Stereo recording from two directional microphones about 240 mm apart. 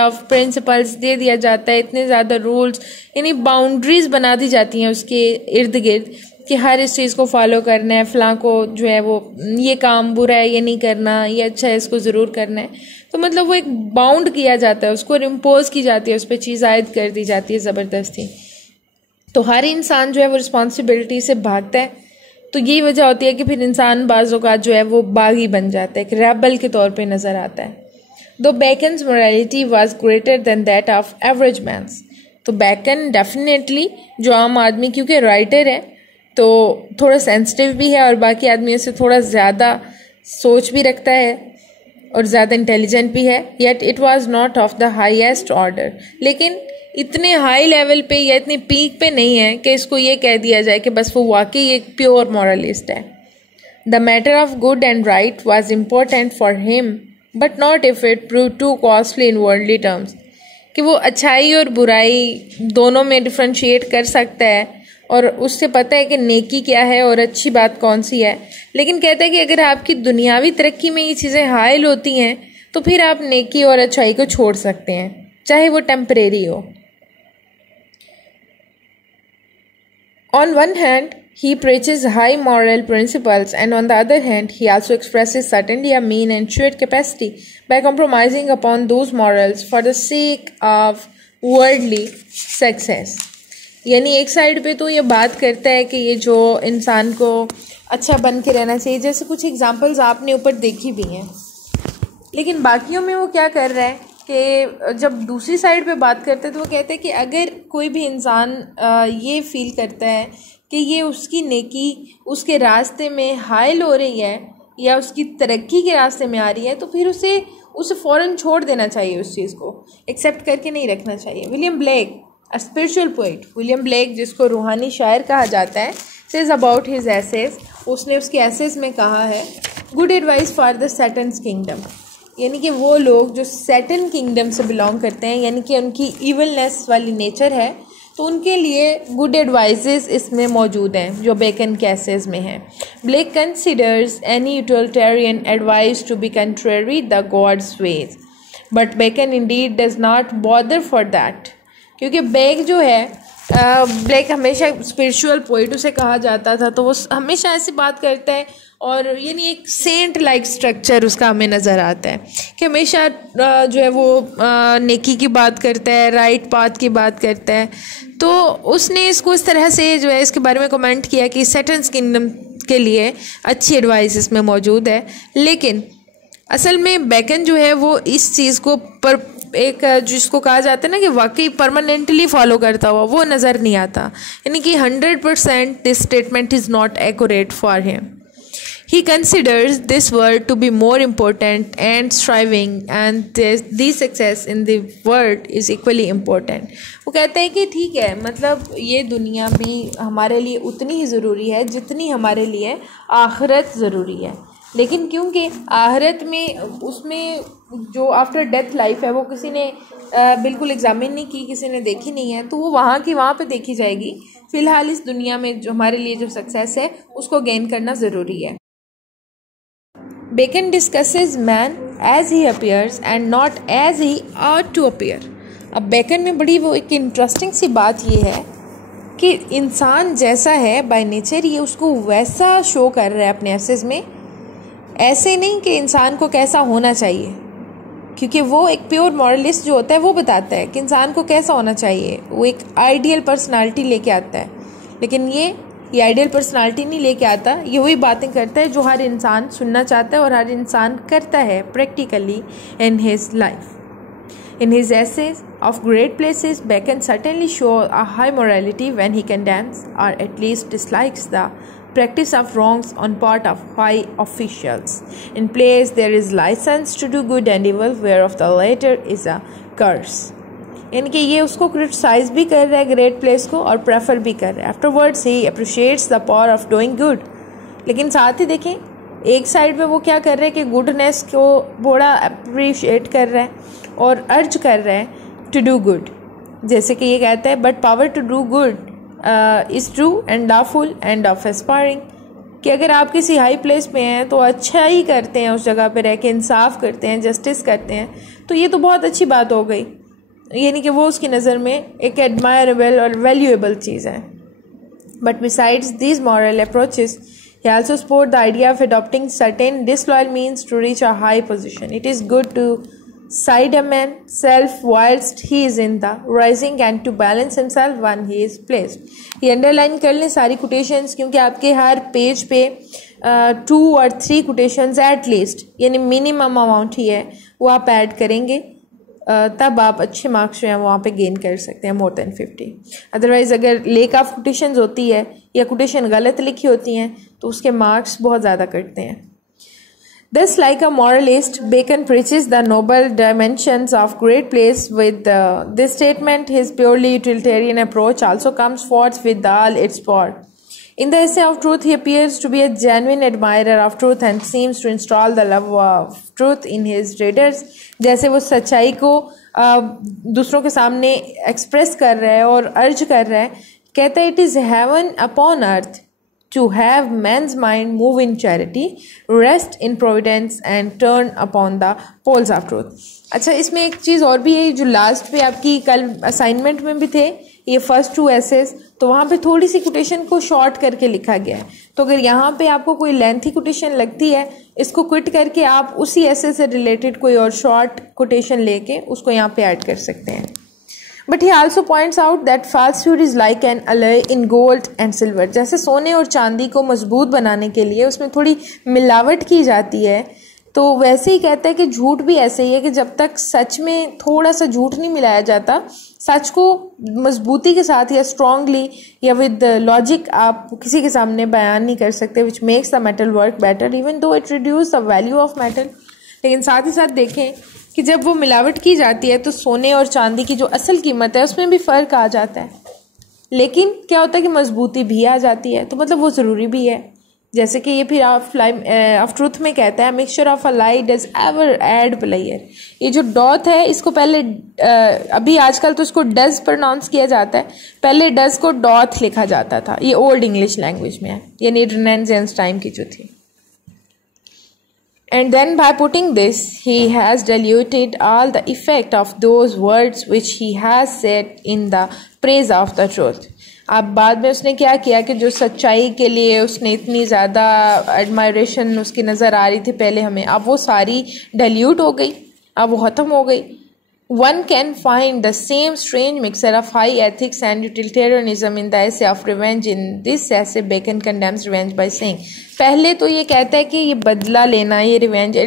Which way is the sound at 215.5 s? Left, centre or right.
Left.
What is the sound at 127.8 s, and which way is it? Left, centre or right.
A woman's voice, left.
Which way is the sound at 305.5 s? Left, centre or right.
Left.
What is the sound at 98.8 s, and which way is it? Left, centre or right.
A woman's voice, centre.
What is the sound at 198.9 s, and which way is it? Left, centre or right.
A woman's voice, left.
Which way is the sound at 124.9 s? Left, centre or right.
Centre.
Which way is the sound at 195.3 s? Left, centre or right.
Left.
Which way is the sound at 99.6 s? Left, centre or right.
Left.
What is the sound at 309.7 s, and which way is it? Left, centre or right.
A woman's voice, left.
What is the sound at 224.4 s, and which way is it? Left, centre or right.
A woman's voice, left.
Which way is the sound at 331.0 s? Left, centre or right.
Left.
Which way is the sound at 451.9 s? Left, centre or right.
Left.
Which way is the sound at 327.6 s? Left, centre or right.
Left.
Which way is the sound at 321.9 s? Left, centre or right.
Left.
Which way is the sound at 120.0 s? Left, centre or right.
Left.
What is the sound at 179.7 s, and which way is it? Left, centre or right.
A woman's voice, centre.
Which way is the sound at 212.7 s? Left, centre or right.
Centre.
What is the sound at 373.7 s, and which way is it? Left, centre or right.
A woman's voice, left.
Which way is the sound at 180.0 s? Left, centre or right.
Left.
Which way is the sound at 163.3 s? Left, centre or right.
Left.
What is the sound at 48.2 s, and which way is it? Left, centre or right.
A woman's voice, centre.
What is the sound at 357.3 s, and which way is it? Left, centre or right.
A woman's voice, left.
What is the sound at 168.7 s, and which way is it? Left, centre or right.
A woman's voice, left.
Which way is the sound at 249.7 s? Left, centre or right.
Left.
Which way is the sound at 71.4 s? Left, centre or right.
Centre.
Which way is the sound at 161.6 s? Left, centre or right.
Left.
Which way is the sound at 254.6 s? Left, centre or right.
Left.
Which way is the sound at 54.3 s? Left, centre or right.
Left.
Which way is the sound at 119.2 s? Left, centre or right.
Left.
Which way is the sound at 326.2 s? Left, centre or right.
Left.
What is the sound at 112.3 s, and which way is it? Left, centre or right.
A woman's voice, left.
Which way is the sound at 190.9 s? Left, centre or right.
Left.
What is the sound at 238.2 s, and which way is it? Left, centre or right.
A woman's voice, left.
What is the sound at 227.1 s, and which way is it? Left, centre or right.
A woman's voice, left.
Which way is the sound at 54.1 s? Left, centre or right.
Left.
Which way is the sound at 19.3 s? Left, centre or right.
Left.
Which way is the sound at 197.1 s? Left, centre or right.
Centre.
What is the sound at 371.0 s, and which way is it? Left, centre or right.
A woman's voice, left.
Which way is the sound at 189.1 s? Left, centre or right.
Left.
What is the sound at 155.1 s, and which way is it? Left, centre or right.
A woman's voice, left.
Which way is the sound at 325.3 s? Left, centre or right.
Left.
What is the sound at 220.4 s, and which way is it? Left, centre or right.
A woman's voice, left.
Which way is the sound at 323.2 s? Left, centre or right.
Left.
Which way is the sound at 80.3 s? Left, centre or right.
Left.